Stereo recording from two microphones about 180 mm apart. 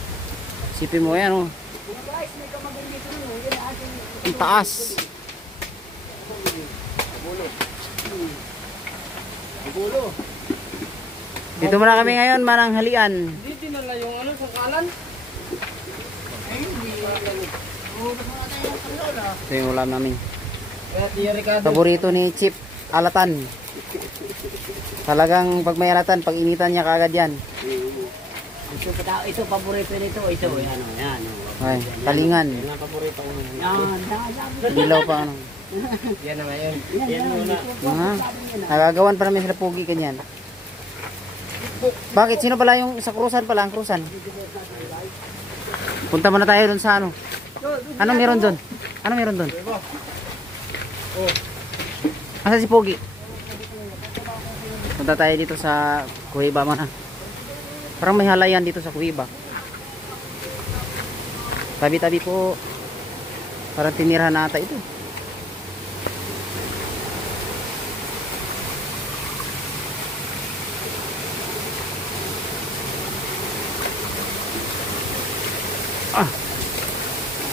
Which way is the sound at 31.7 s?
15° right (ahead or behind).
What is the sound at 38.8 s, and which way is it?
Speech, 15° right (ahead or behind).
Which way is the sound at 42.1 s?
15° right (ahead or behind).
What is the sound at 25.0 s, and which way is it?
Speech, 15° right (ahead or behind).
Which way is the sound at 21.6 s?
15° right (ahead or behind).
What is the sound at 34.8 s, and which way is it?
Speech, 15° right (ahead or behind).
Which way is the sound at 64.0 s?
10° right (ahead or behind).